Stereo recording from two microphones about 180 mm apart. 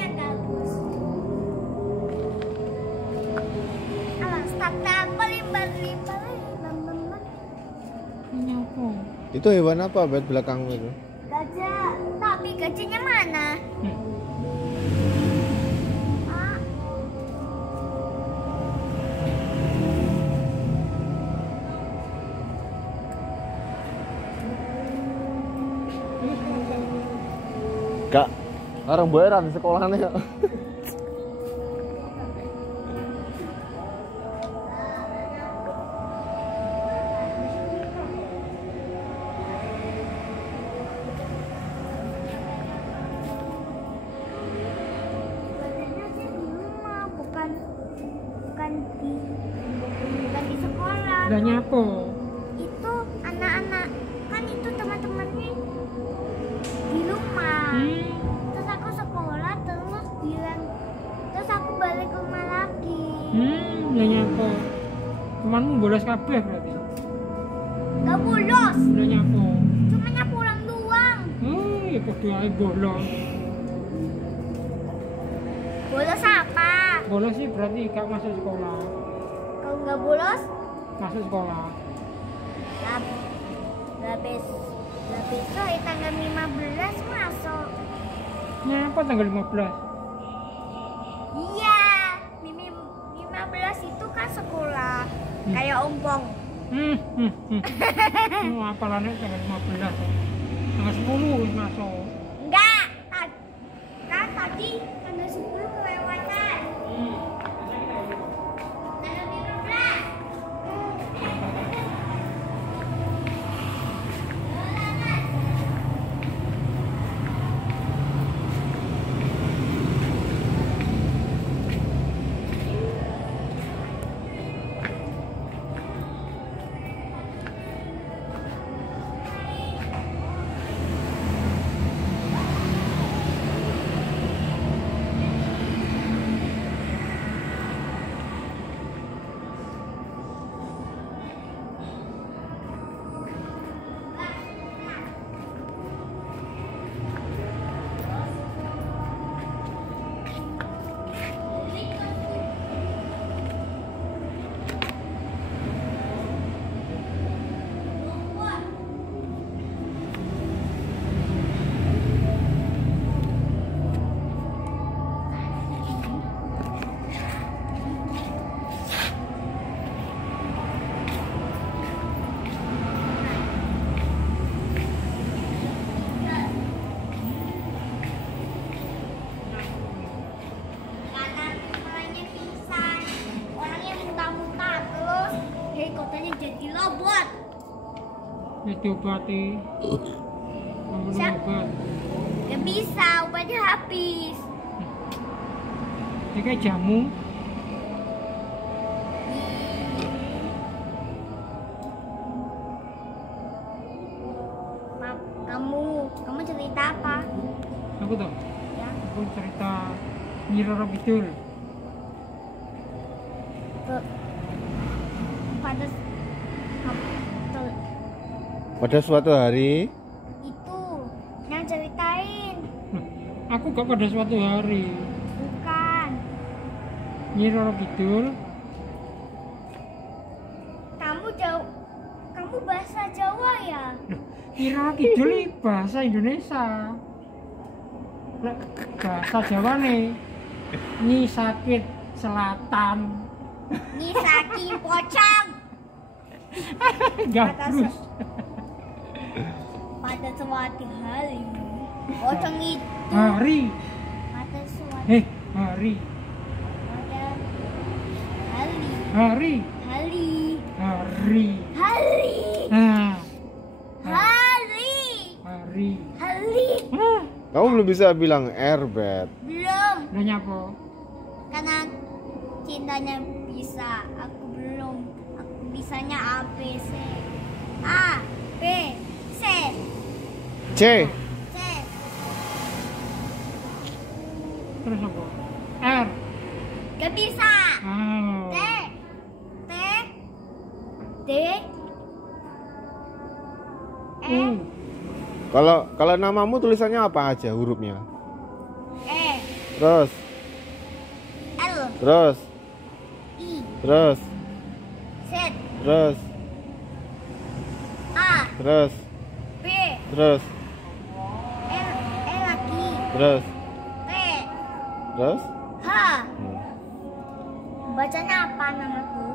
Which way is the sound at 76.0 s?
Centre (ahead or behind).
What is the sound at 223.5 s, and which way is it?
A woman's voice, 30° right (ahead or behind).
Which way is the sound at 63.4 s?
5° right (ahead or behind).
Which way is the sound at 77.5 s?
Centre (ahead or behind).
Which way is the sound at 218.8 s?
15° left (ahead or behind).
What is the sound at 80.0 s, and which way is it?
A woman's voice, 25° left (ahead or behind).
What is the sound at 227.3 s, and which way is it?
Speech, 15° right (ahead or behind).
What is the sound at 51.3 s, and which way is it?
A woman's voice, centre (ahead or behind).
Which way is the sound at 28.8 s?
10° right (ahead or behind).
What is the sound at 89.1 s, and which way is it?
Speech, centre (ahead or behind).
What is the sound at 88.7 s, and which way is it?
A woman's voice, 20° right (ahead or behind).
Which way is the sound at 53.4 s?
15° left (ahead or behind).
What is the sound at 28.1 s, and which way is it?
Speech, 10° left (ahead or behind).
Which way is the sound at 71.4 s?
30° right (ahead or behind).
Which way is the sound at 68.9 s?
20° right (ahead or behind).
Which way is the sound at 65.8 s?
5° right (ahead or behind).